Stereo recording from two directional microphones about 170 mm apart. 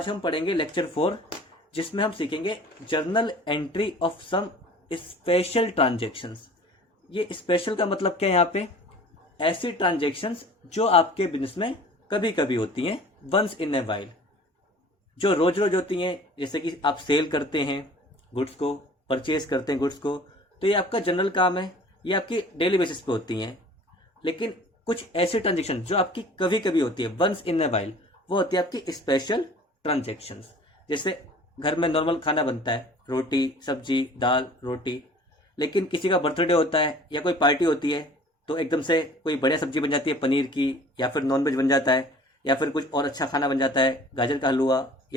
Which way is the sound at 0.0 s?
30° left (ahead or behind).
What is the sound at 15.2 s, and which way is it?
Speech, 30° left (ahead or behind).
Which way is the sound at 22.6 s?
30° left (ahead or behind).